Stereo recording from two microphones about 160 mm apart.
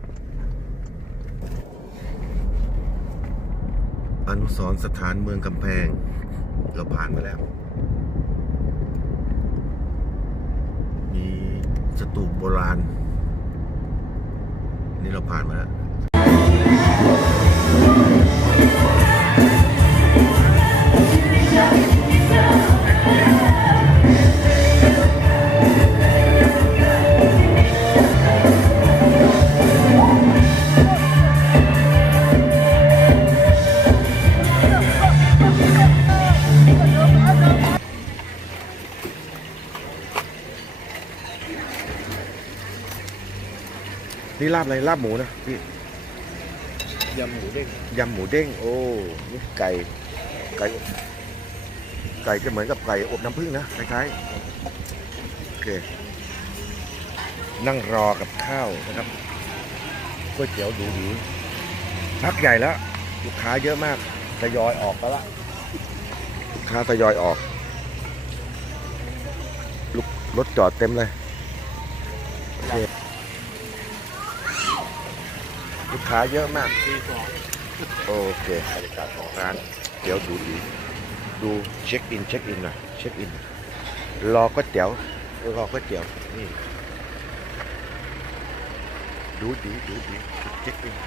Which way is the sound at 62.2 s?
10° left (ahead or behind).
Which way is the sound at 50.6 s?
15° left (ahead or behind).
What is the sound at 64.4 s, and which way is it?
Speech, 30° left (ahead or behind).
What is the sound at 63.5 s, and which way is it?
Speech, 15° left (ahead or behind).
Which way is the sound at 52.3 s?
10° left (ahead or behind).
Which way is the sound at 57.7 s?
10° left (ahead or behind).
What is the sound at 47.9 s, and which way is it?
Speech, centre (ahead or behind).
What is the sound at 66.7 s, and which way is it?
Speech, 30° left (ahead or behind).